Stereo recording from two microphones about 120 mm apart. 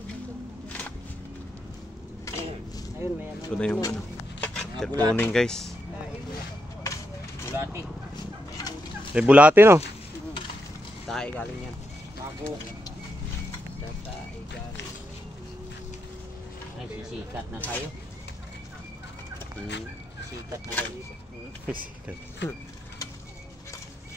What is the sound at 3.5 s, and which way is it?
Speech, 10° left (ahead or behind).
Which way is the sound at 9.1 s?
10° right (ahead or behind).